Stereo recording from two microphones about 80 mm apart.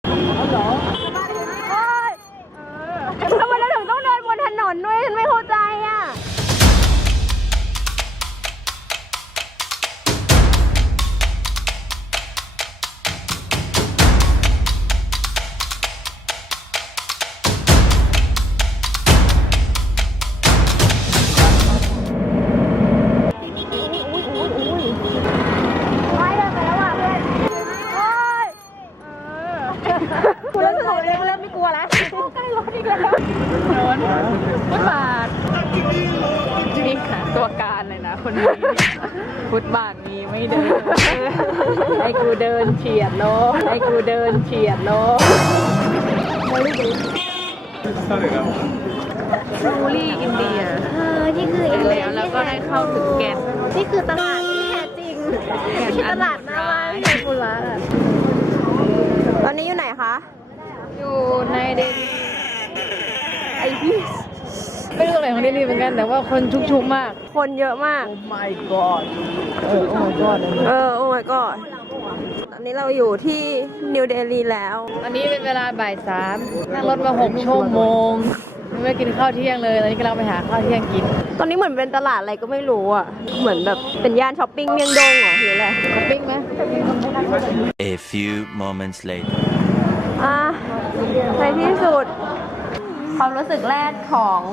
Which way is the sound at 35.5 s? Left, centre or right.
Left.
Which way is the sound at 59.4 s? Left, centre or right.
Right.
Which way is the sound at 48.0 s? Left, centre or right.
Centre.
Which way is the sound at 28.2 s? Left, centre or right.
Right.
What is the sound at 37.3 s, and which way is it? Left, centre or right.
Music, left.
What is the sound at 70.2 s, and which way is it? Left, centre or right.
Speech, right.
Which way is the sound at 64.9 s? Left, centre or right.
Centre.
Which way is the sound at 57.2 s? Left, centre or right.
Left.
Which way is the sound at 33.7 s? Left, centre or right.
Centre.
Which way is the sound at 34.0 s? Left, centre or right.
Right.